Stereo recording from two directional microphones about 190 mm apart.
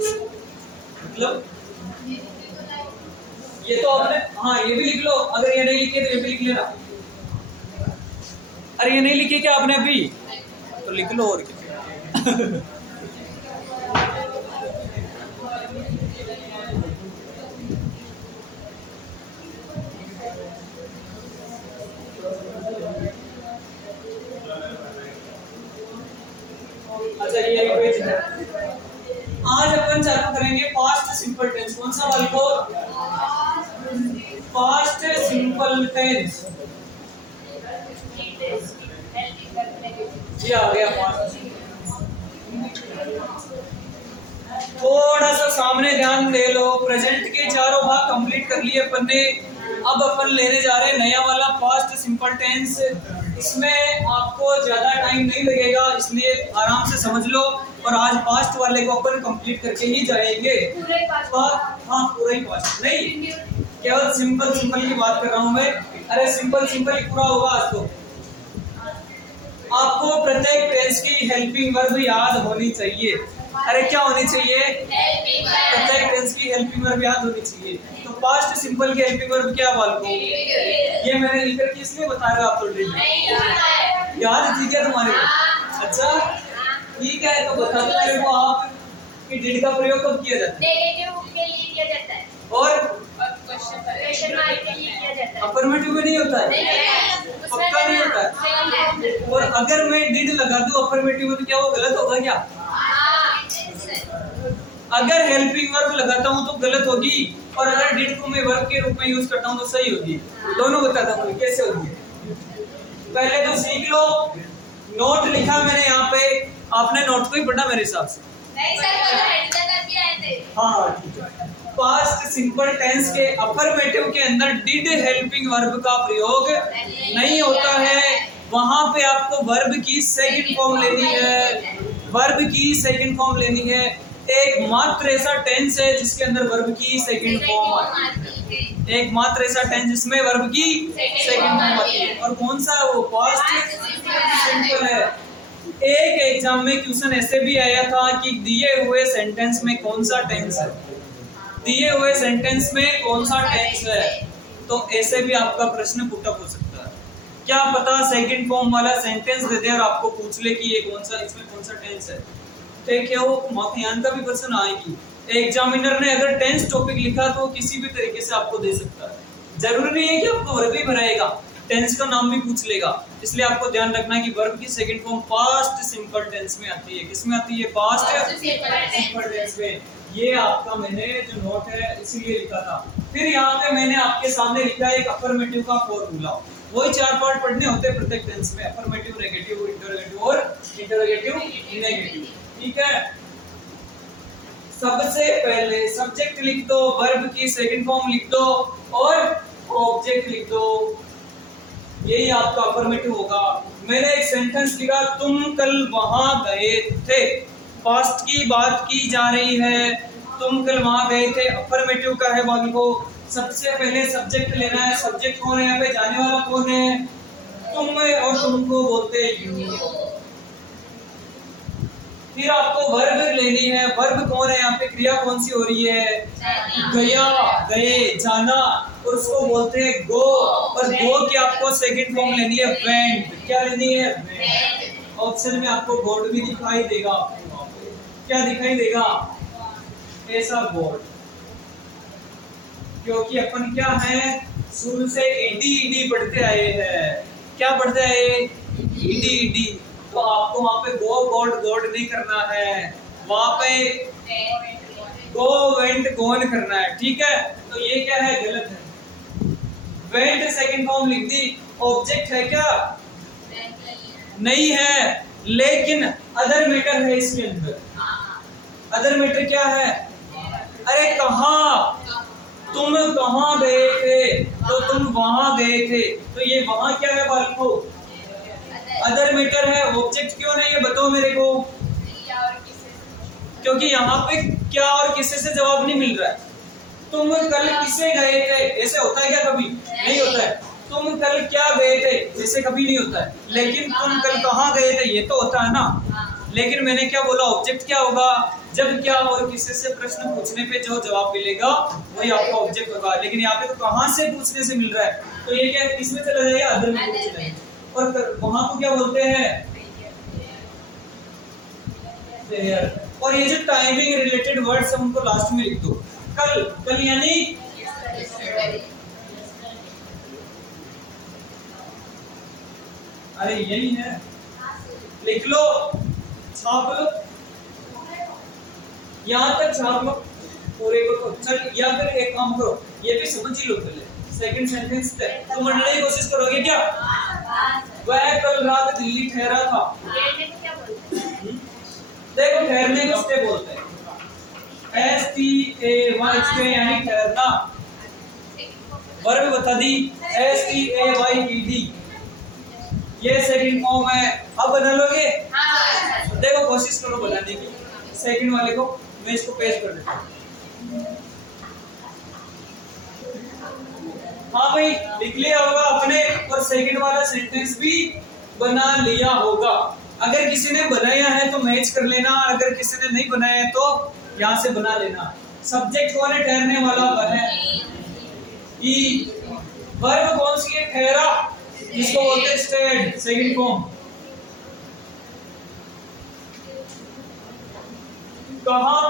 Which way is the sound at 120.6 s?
20° right (ahead or behind).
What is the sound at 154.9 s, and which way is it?
Speech, centre (ahead or behind).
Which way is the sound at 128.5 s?
Centre (ahead or behind).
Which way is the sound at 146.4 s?
5° right (ahead or behind).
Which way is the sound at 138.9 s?
Centre (ahead or behind).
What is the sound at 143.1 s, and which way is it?
Speech, 20° right (ahead or behind).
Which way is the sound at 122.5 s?
15° right (ahead or behind).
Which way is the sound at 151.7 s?
5° left (ahead or behind).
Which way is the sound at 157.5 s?
10° right (ahead or behind).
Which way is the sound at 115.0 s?
15° right (ahead or behind).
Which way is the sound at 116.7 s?
10° right (ahead or behind).